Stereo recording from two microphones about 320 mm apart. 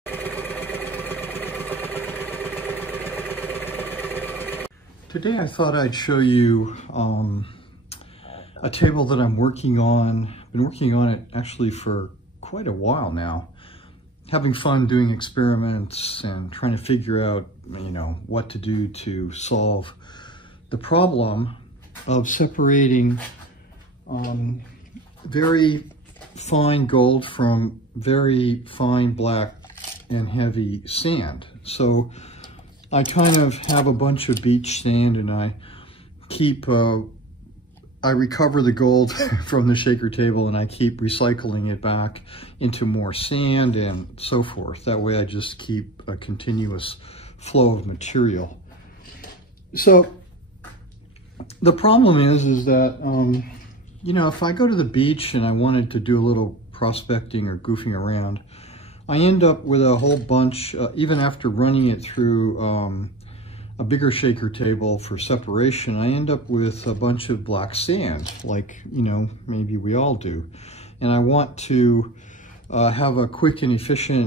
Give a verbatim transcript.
Today I thought I'd show you um, a table that I'm working on. I've been working on it actually for quite a while now. Having fun doing experiments and trying to figure out, you know, what to do to solve the problem of separating um, very fine gold from very fine black and heavy sand. So I kind of have a bunch of beach sand, and I keep, uh, I recover the gold from the shaker table, and I keep recycling it back into more sand and so forth. That way I just keep a continuous flow of material. So the problem is, is that, um, you know, if I go to the beach and I wanted to do a little prospecting or goofing around, I end up with a whole bunch, uh, even after running it through um, a bigger shaker table for separation, I end up with a bunch of black sand, like, you know, maybe we all do. And I want to uh, have a quick and efficient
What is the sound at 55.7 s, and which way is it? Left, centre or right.
Speech, centre.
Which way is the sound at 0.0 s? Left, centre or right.
Centre.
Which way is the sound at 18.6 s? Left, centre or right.
Centre.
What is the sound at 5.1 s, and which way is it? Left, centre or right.
Speech, centre.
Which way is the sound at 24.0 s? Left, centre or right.
Left.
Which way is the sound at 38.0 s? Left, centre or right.
Centre.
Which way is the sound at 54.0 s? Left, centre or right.
Centre.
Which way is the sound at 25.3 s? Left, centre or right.
Centre.